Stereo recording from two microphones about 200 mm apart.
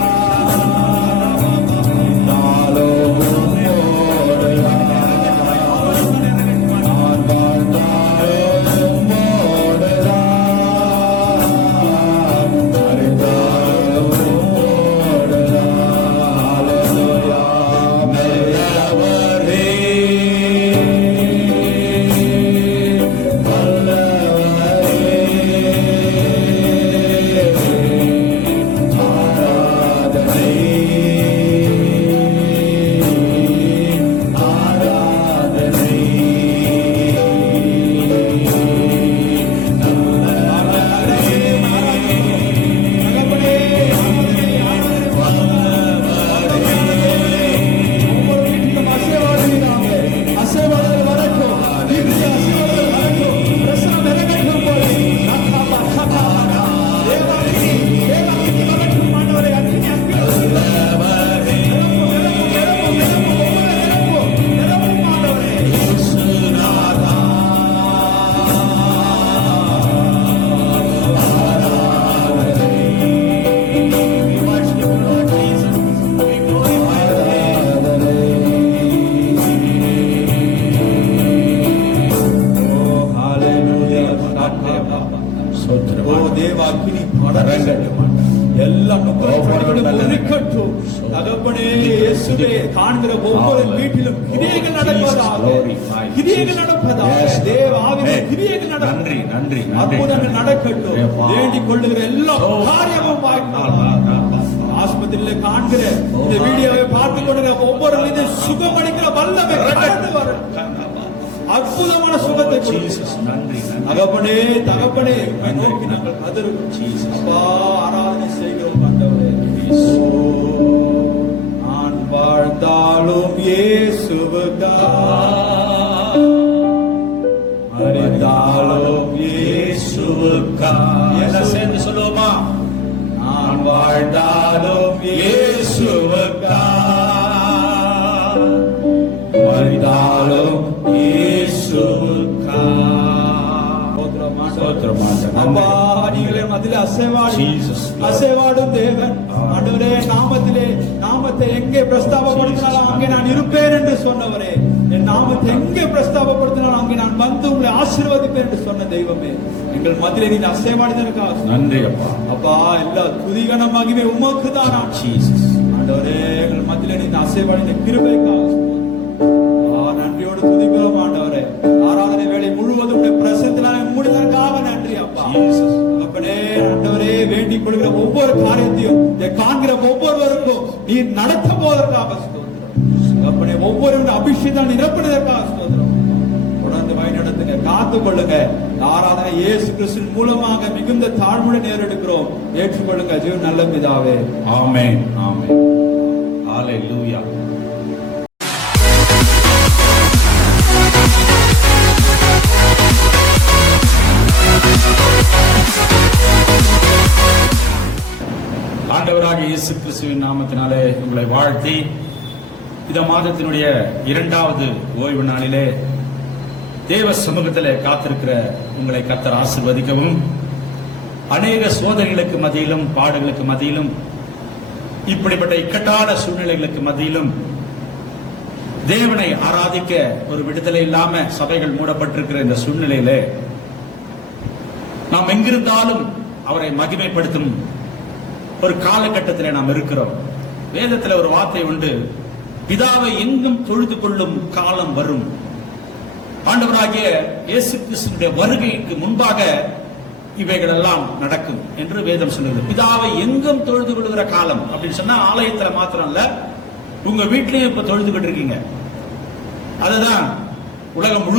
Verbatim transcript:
காண்கிற ஒவ்வொரு வீட்டிலும் கிரியைகள் நடப்பதாக, கிரியைகள் நடப்பதாக, தேவ ஆவியிலே கிரியைகள் நன்றி நன்றி அற்புதங்கள் நடக்கட்டும். வேண்டிக் கொள்ளுகிற எல்லா காரியமும் ஆஸ்பத்திரியில காண்கிற இந்த வீடியோவை பார்த்துக் கொள்கிற ஒவ்வொரு மீது சுகம் அளிக்கிற வல்லமை கடந்து வரும். அற்புதமான சுகத்தை தகப்பனே தகப்பனே நோக்கி நாங்கள் கதறுகிறோம். அப்பா ஆராதனை செய்கிறோம். ஆண்டவரே நான் வாழ்ந்தாலும் இயேசுவுக்காக, மரித்தாலும் இயேசுவுக்காக. எல்லாம் சேர்ந்து சொல்லுவோமா? நான் வாழ்ந்தாலும் இயேசுவுக்காக, மரித்தாலும் அசைவாடும் தேவன் ஆண்டவரே, நாமத்திலே நாமத்தை எங்கே பிரஸ்தாபப்படுத்தினாலும் அங்கே நான் இருப்பேன் என்று சொன்னவரே, என் நாமத்தை எங்கே பிரஸ்தாபப்படுத்தினாலும் அங்கே நான் வந்து உங்களை ஆசீர்வதிப்பேன் என்று சொன்ன தெய்வமே, எங்கள் மத்தியிலே நீ அசைவாடினதற்காக நன்றி அப்பா. அப்பா எல்லா துதிகன மகிமை உமக்கு தான் ஆண்டவரே. எங்கள் மத்தியிலே நீ அசைவாடின கிருபைக்காக நன்றியோடு துதிக்கிறோம் ஆண்டவரே. ஆராதனை வேலை முழுவதும் பிரசத்தினால முடிந்ததற்காக நன்றி அப்பா. அப்பனே ஆண்டவரே, வேண்டிக் கொள்கிற ஒவ்வொரு காரியத்தையும் காண்கிற ஒவ்வொருவருக்கும் நீ நடத்த போவதற்காக ஸ்தோத்திரம். அப்பனே ஒவ்வொருவரும் அபிஷேகம் நிரப்பினதற்காக ஸ்தோத்திரம். தொடர்ந்து வழி நடத்துங்க, காத்துக் கொள்ளுங்க. ஆராதனை இயேசு கிறிஸ்துவின் மூலமாக மிகுந்த தாழ்வுடன் நேரெடுக்கிறோம். ஏற்றுக்கொள்ளுங்க ஜீவன் நல்ல பிதாவே. ஆமென் ஆமென். ஹல்லேலூயா. ஆண்டவராகிய இயேசு கிறிஸ்துவின் நாமத்தினாலே உங்களை வாழ்த்தி, இந்த மாதத்தினுடைய இரண்டாவது ஓய்வு நாளிலே தேவ சமூகத்திலே காத்திருக்கிற உங்களை கர்த்தர் ஆசீர்வதிக்கவும், அநேக சோதனைகளுக்கு மத்தியிலும் பாடுகளுக்கு மத்தியிலும் இப்படிப்பட்ட இக்கட்டான சூழ்நிலைகளுக்கு மத்தியிலும் தேவனை ஆராதிக்க ஒரு விடுதலை இல்லாம சபைகள் மூடப்பட்டிருக்கிற இந்த சூழ்நிலையிலே நாம் எங்கிருந்தாலும் அவரை மகிமைப்படுத்தும் ஒரு காலகட்டத்தில் நாம் இருக்கிறோம். வேதத்தில் ஒரு வார்த்தை உண்டு, பிதாவை எங்கும் தொழுது கொள்ளும் காலம் வரும். ஆண்டவராகிய இயேசு கிறிஸ்துவினுடைய வருகைக்கு முன்பாக இவைகள் எல்லாம் நடக்கும் என்று வேதம் சொல்லுகிறது. பிதாவை எங்கும் தொழுது கொள்ளுகிற காலம் அப்படின்னு சொன்னா ஆலயத்துல மாத்திரம் இல்ல, உங்க வீட்லயும் இப்ப தொழுது கொண்டிருக்கீங்க. அதுதான் உலகம் முழு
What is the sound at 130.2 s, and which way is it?
Mantra, 55° left (ahead or behind).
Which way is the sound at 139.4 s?
55° left (ahead or behind).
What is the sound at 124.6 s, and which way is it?
Music, 55° left (ahead or behind).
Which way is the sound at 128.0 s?
55° left (ahead or behind).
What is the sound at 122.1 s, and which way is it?
Mantra, 55° left (ahead or behind).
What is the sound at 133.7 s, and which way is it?
Mantra, 55° left (ahead or behind).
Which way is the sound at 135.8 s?
55° left (ahead or behind).